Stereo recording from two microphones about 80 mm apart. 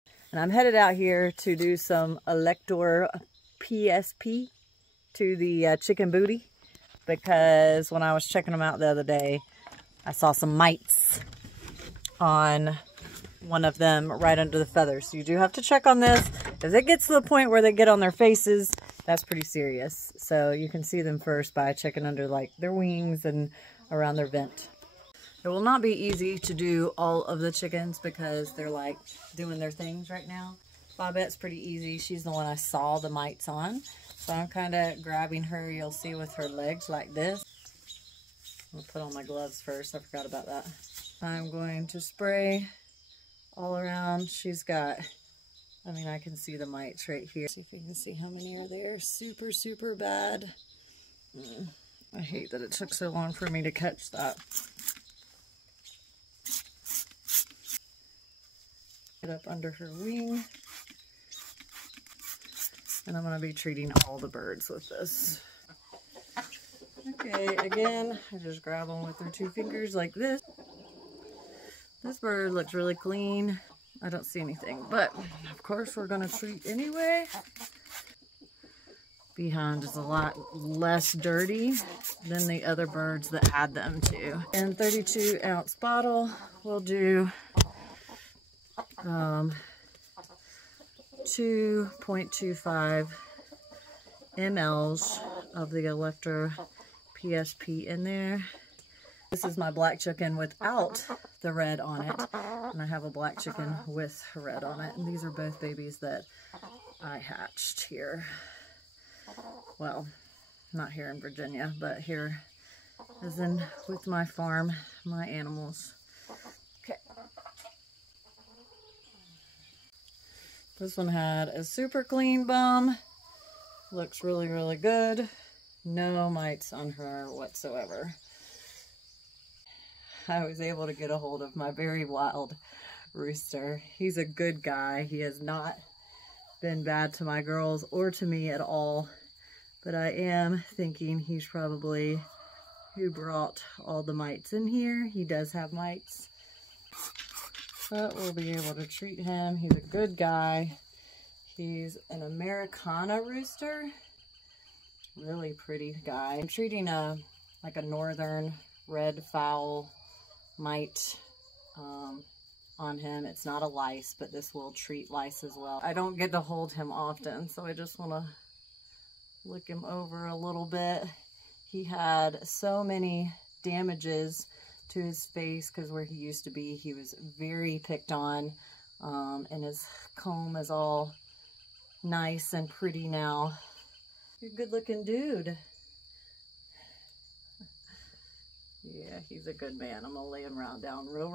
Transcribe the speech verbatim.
And I'm headed out here to do some Elector P S P to the uh, chicken booty, because when I was checking them out the other day, I saw some mites on one of them right under the feathers. So you do have to check on this. If it gets to the point where they get on their faces, that's pretty serious. So you can see them first by checking under like their wings and around their vent. It will not be easy to do all of the chickens because they're like doing their things right now. Bobette's pretty easy. She's the one I saw the mites on. So I'm kind of grabbing her, you'll see, with her legs like this. I'll put on my gloves first. I forgot about that. I'm going to spray all around. She's got, I mean, I can see the mites right here. See if you can see how many are there. Super, super bad. Mm. I hate that it took so long for me to catch that. Get up under her wing. And I'm going to be treating all the birds with this. Okay, again, I just grab them with their two fingers like this. This bird looks really clean. I don't see anything, but of course we're going to treat anyway. Behind is a lot less dirty than the other birds that had them too. And thirty-two ounce bottle will do um, two point two five milliliters of the Elector P S P in there. This is my black chicken without the red on it, and I have a black chicken with red on it, and these are both babies that I hatched here. Well, not here in Virginia, but here as in with my farm, my animals. Okay. This one had a super clean bum. Looks really, really good. No mites on her whatsoever. I was able to get a hold of my very wild rooster. He's a good guy. He has not been bad to my girls or to me at all. But I am thinking he's probably who brought all the mites in here. He does have mites. But we'll be able to treat him. He's a good guy. He's an Americana rooster. Really pretty guy. I'm treating a like a northern red fowl mite um, on him. It's not a lice, but this will treat lice as well. I don't get to hold him often, so I just want to look him over a little bit. He had so many damages to his face because where he used to be, he was very picked on, um, and his comb is all nice and pretty now. You're a good looking dude. Yeah, he's a good man. I'm gonna lay him around down real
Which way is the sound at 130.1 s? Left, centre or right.
Left.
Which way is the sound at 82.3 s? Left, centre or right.
Left.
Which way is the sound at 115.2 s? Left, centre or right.
Left.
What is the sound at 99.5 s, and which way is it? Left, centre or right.
Speech, left.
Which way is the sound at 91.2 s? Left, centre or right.
Left.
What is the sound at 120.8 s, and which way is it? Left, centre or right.
Speech, left.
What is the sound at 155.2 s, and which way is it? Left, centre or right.
Speech, left.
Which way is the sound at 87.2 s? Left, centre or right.
Centre.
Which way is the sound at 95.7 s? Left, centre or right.
Left.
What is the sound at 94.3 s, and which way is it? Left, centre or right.
Speech, left.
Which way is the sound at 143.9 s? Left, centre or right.
Left.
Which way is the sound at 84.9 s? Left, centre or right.
Left.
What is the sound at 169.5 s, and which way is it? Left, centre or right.
Speech, left.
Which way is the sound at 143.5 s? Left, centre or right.
Left.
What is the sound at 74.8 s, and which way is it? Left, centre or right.
Speech, centre.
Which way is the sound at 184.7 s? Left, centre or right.
Left.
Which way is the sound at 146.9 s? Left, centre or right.
Centre.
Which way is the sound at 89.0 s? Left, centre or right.
Left.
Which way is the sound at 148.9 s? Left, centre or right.
Left.